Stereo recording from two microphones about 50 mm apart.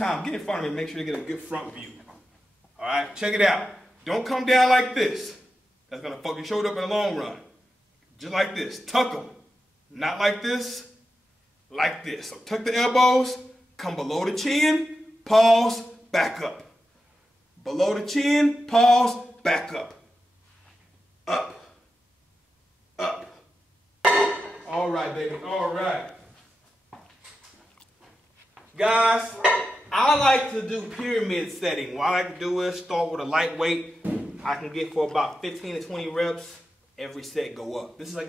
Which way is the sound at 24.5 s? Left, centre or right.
Centre.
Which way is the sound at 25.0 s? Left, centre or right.
Centre.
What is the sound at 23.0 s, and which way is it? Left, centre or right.
Burping, centre.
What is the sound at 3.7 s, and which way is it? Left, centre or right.
Speech, centre.